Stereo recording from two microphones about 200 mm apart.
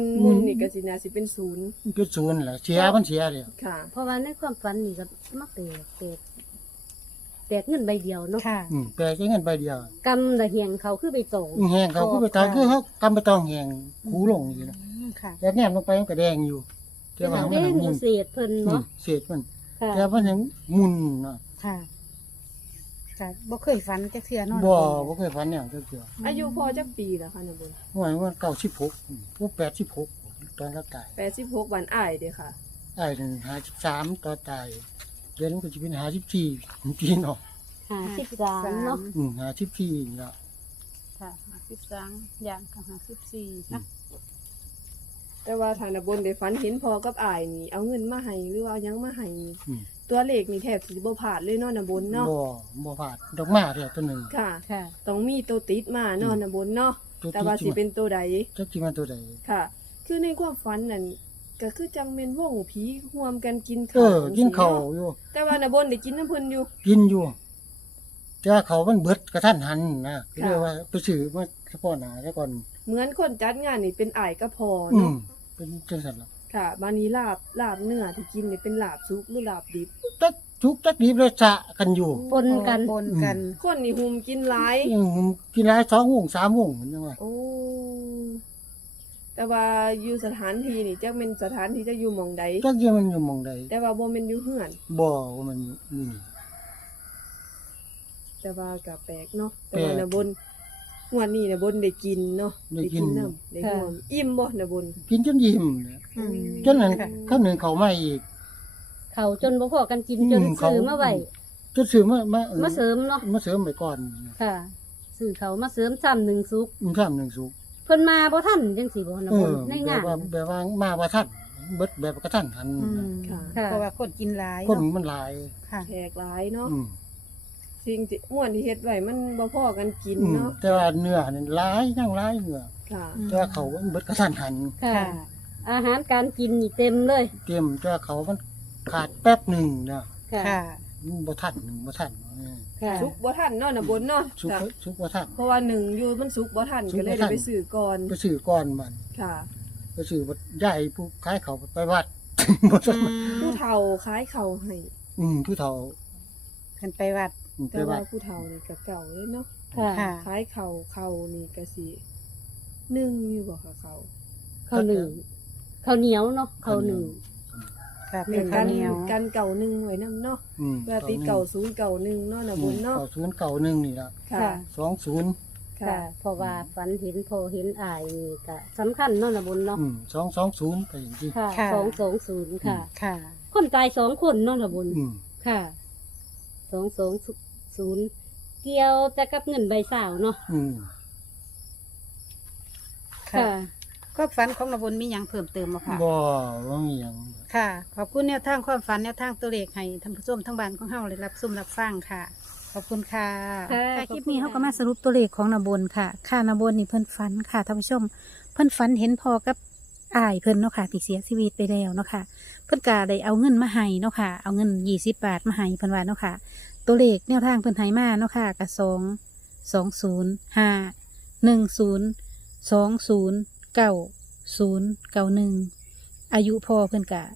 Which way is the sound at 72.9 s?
40° right (ahead or behind).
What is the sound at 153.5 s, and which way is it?
A woman's voice, 40° right (ahead or behind).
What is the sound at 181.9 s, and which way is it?
Speech, 20° right (ahead or behind).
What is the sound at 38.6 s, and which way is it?
Speech, 5° left (ahead or behind).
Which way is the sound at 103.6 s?
20° right (ahead or behind).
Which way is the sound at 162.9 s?
40° right (ahead or behind).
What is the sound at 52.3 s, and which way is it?
Speech, 5° right (ahead or behind).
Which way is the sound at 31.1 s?
40° right (ahead or behind).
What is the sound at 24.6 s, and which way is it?
Speech, 5° right (ahead or behind).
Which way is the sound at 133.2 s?
Centre (ahead or behind).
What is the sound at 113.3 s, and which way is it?
Speech, 5° right (ahead or behind).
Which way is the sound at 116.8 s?
5° right (ahead or behind).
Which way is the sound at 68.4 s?
Centre (ahead or behind).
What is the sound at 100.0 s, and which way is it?
Speech, 40° right (ahead or behind).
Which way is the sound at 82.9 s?
15° left (ahead or behind).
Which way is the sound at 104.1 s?
40° right (ahead or behind).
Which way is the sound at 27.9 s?
Centre (ahead or behind).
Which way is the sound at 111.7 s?
5° right (ahead or behind).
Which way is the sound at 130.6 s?
5° right (ahead or behind).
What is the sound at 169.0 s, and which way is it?
Speech, 40° right (ahead or behind).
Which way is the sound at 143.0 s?
40° right (ahead or behind).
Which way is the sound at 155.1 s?
5° right (ahead or behind).